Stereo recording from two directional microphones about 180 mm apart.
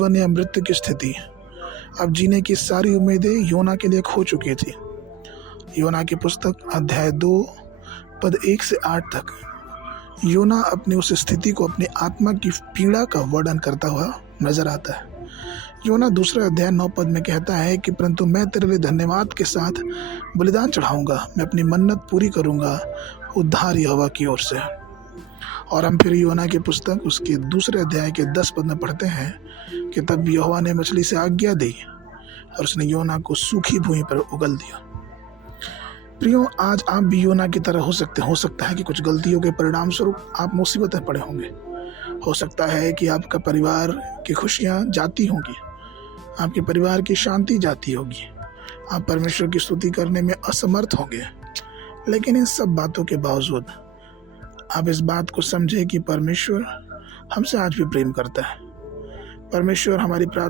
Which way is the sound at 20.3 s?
50° right (ahead or behind).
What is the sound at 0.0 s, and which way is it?
Speech, 45° right (ahead or behind).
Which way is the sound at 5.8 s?
50° right (ahead or behind).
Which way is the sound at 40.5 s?
40° right (ahead or behind).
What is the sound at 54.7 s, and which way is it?
Speech, 40° right (ahead or behind).